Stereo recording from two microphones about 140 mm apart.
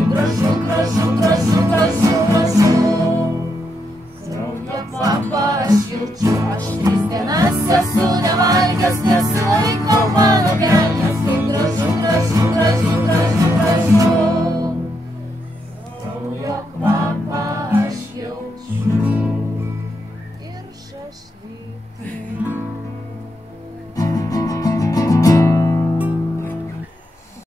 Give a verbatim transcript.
Grošu, grošu, grošu, grošu, grošu. Kraujo kvapą aš jaučiu, aš tris dienas esu nevalgęs, nesilaiko mano kelnes. Gražu, gražu, gražu, gražu, gražu. Kraujo kvapą aš jaučiu. Ir šašlykai.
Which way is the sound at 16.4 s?
25° right (ahead or behind).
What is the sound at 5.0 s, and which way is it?
Music, 25° right (ahead or behind).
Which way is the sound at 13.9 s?
25° right (ahead or behind).